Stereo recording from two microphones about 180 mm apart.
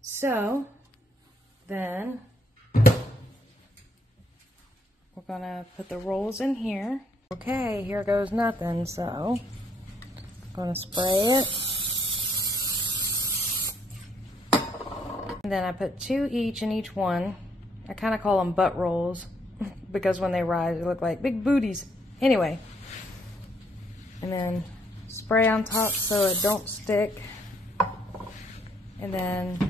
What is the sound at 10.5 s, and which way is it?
A woman's voice, 15° right (ahead or behind).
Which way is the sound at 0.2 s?
15° right (ahead or behind).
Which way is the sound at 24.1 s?
20° left (ahead or behind).